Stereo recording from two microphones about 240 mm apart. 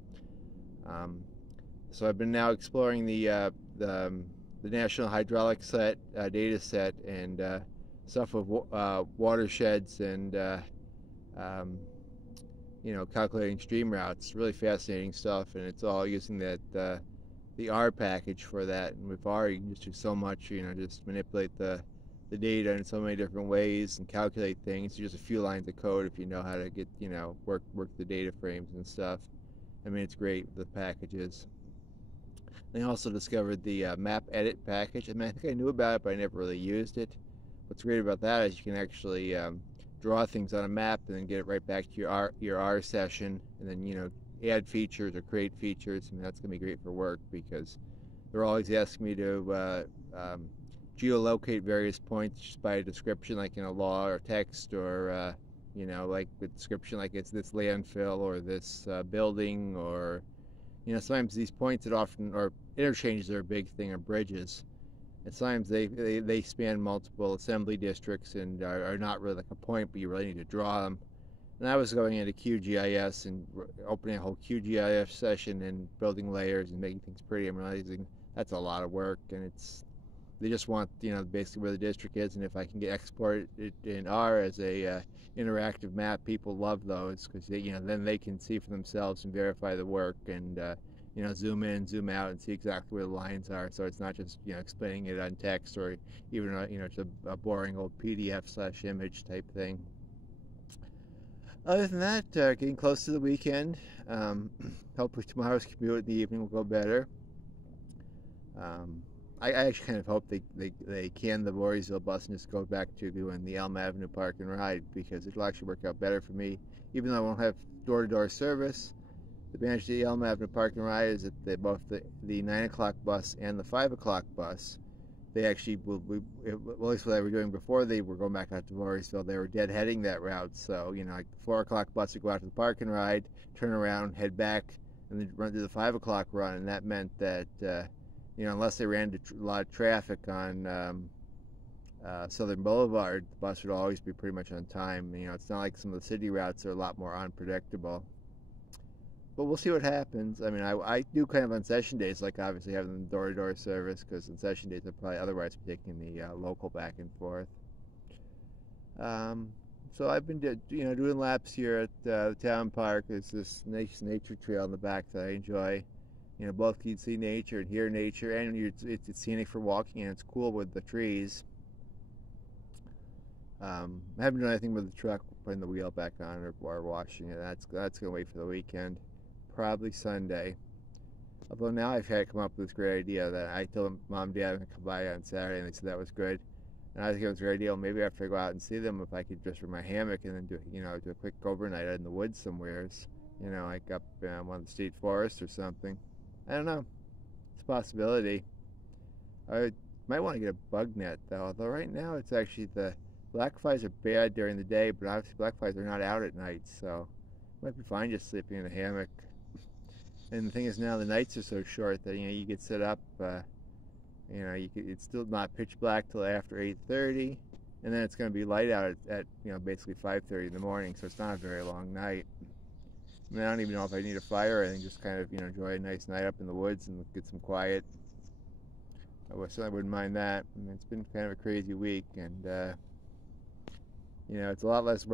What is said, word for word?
Um, so I've been now exploring the uh, the, um, the National Hydraulic set uh, data set and uh, stuff with uh, watersheds and uh, um, you know, calculating stream routes. Really fascinating stuff, and it's all using that uh, the R package for that. And with R, you can just do so much. You know, just manipulate the the data in so many different ways and calculate things. Just a few lines of code if you know how to get, you know, work work the data frames and stuff. I mean, it's great with the packages. They also discovered the uh, map edit package. I mean, I think I knew about it, but I never really used it. What's great about that is you can actually um, draw things on a map and then get it right back to your R, your R session, and then, you know, add features or create features. I mean, that's going to be great for work because they're always asking me to uh, um, geolocate various points just by a description, like in a law or text, or uh, you know, like the description, like it's this landfill or this uh, building, or, you know, sometimes these points that often, or interchanges are a big thing, or bridges, and sometimes they they, they span multiple assembly districts and are, are not really like a point, but you really need to draw them. And I was going into Q G I S and opening a whole Q G I S session and building layers and making things pretty. I'm realizing that's a lot of work, and it's, they just want, you know, basically where the district is, and if I can get export it in R as a uh, interactive map, people love those because they, you know, then they can see for themselves and verify the work, and uh, you know, zoom in, zoom out, and see exactly where the lines are. So it's not just, you know, explaining it on text or even a, you know, just a, a boring old P D F slash image type thing. Other than that, uh, getting close to the weekend. Um, hopefully tomorrow's commute in the evening will go better. Um, I, I actually kind of hope they, they, they can the Voorheesville bus and just go back to doing the Elm Avenue Park and Ride, because it'll actually work out better for me. Even though I won't have door-to-door service, the advantage of the Elm Avenue Park and Ride is that they, both the, the nine o'clock bus and the five o'clock bus, they actually, will be, well, at least what they were doing before they were going back out to Voorheesville, they were deadheading that route. So, you know, like the four o'clock bus would go out to the Park and Ride, turn around, head back, and then run to the five o'clock run. And that meant that, uh, you know, unless they ran into a lot of traffic on um, uh, Southern Boulevard, the bus would always be pretty much on time. You know, it's not like some of the city routes are a lot more unpredictable. But we'll see what happens. I mean, I, I do kind of on session days, like obviously having the door-to-door service, because on session days I'd probably otherwise be taking the uh, local back and forth. Um, so I've been, you know, doing laps here at uh, the town park. There's this nice nature trail in the back that I enjoy. You know, both you can see nature and hear nature, and you're, it's, it's scenic for walking, and it's cool with the trees. Um, I haven't done anything with the truck, putting the wheel back on or, or washing it. That's that's gonna wait for the weekend, probably Sunday. Although now I've had to come up with this great idea that I told Mom and Dad I'm gonna come by on Saturday, and they said that was good. And I think it was a great idea. Maybe after I go out and see them, if I could just bring my hammock and then do, you know, do a quick overnight out in the woods somewheres, you know, like up um, one of the state forests or something. I don't know. It's a possibility. I might want to get a bug net, though. Although right now it's actually the black flies are bad during the day, but obviously black flies are not out at night, so it might be fine just sleeping in a hammock. And the thing is, now the nights are so short that, you know, you could sit up. Uh, you know, you could, it's still not pitch black till after eight thirty, and then it's going to be light out at, at you know, basically five thirty in the morning. So it's not a very long night. I mean, I don't even know if I need a fire. I think just kind of, you know, enjoy a nice night up in the woods and get some quiet. I certainly wouldn't mind that. I mean, it's been kind of a crazy week, and uh, you know, it's a lot less work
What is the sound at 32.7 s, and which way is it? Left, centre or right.
Speech, centre.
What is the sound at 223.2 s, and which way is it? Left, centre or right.
Speech, centre.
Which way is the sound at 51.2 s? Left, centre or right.
Centre.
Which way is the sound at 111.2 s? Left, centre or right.
Centre.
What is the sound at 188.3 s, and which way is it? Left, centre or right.
Speech, centre.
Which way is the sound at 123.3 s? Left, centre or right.
Centre.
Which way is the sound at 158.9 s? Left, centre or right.
Centre.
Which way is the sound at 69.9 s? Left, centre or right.
Left.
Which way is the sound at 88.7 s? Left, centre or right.
Centre.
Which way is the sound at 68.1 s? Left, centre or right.
Centre.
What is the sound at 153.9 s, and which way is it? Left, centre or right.
Speech, right.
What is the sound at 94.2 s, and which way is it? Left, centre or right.
Speech, centre.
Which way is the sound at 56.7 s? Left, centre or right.
Centre.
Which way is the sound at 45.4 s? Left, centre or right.
Left.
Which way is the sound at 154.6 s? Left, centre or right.
Centre.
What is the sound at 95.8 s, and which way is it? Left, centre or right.
Speech, centre.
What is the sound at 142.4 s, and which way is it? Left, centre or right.
Speech, centre.